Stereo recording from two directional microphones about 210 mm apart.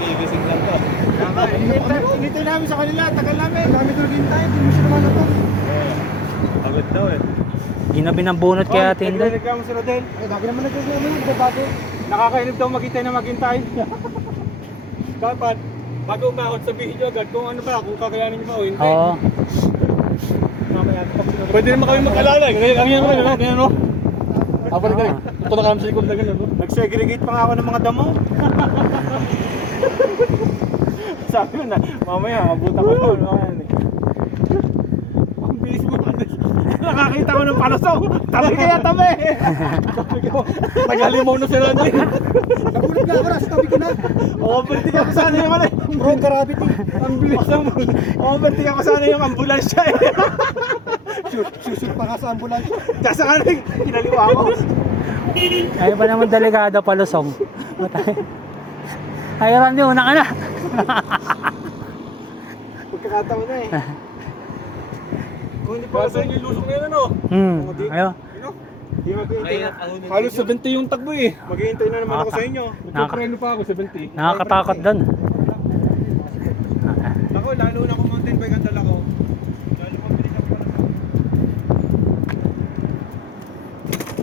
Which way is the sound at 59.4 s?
20° right (ahead or behind).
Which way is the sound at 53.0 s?
15° left (ahead or behind).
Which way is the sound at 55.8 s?
20° right (ahead or behind).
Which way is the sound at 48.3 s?
15° left (ahead or behind).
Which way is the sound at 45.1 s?
15° left (ahead or behind).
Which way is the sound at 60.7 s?
Centre (ahead or behind).